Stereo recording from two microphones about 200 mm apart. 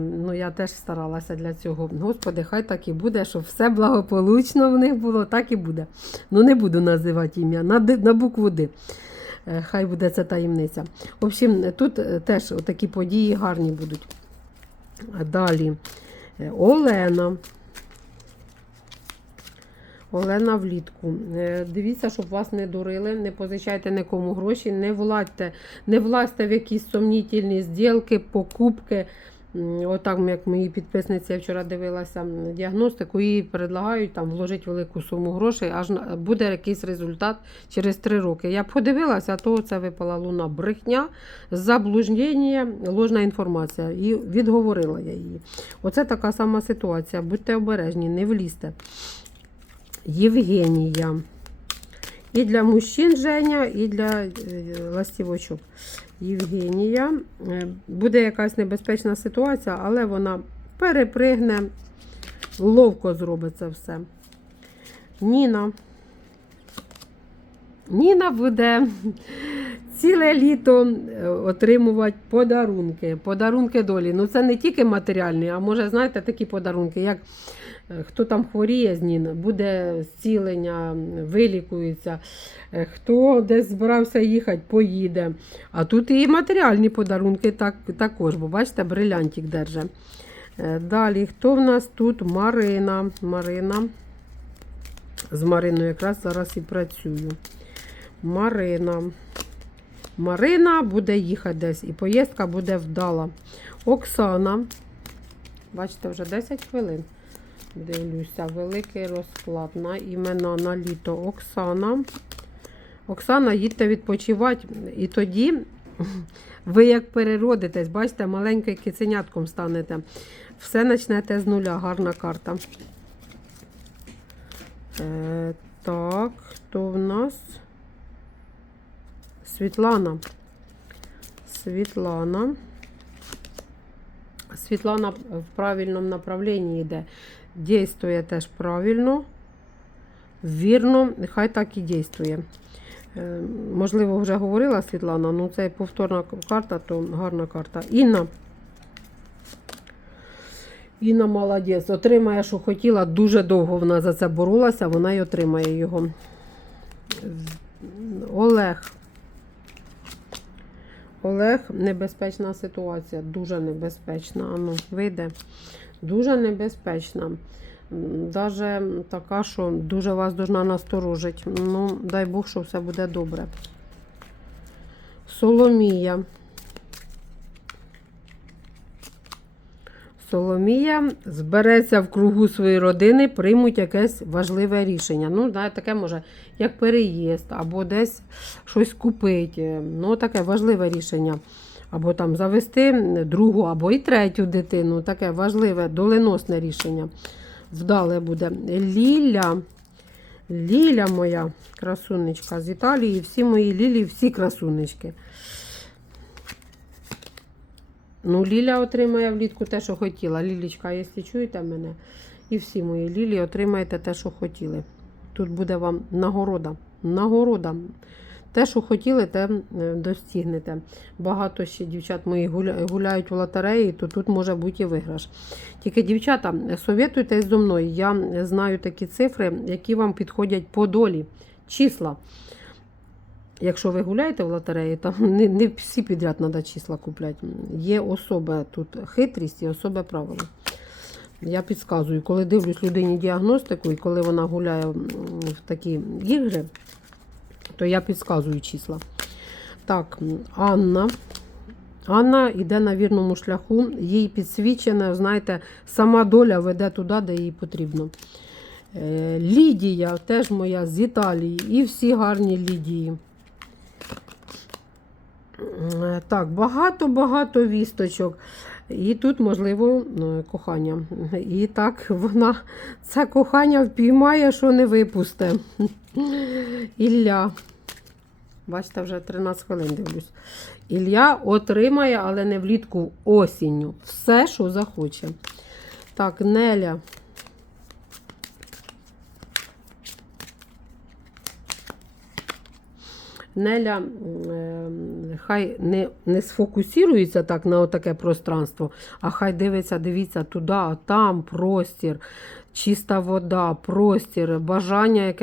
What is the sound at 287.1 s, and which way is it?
Scissors, 10° left (ahead or behind).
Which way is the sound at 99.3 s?
15° left (ahead or behind).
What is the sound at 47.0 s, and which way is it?
Speech, 10° left (ahead or behind).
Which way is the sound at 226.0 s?
10° right (ahead or behind).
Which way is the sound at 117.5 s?
5° left (ahead or behind).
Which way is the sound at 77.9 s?
10° right (ahead or behind).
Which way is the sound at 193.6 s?
5° right (ahead or behind).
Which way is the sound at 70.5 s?
10° left (ahead or behind).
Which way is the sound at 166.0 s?
20° right (ahead or behind).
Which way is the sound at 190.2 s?
10° left (ahead or behind).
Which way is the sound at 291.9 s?
10° left (ahead or behind).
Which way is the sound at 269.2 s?
5° right (ahead or behind).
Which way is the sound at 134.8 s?
5° right (ahead or behind).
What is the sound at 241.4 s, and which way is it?
A woman's voice, 20° left (ahead or behind).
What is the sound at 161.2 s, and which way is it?
Speech, 15° left (ahead or behind).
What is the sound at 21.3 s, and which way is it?
Speech, centre (ahead or behind).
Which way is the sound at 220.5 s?
10° right (ahead or behind).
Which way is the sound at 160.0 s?
5° left (ahead or behind).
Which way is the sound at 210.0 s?
Centre (ahead or behind).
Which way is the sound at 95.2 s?
10° left (ahead or behind).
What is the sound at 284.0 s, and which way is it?
Speech, 20° left (ahead or behind).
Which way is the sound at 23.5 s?
10° right (ahead or behind).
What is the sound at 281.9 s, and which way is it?
A woman's voice, 10° right (ahead or behind).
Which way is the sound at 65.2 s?
10° left (ahead or behind).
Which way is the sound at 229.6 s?
10° right (ahead or behind).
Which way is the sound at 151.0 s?
5° right (ahead or behind).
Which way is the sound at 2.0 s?
20° left (ahead or behind).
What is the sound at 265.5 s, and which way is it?
Speech, 15° left (ahead or behind).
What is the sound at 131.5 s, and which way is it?
Speech, 10° left (ahead or behind).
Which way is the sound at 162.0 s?
15° right (ahead or behind).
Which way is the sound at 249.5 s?
20° left (ahead or behind).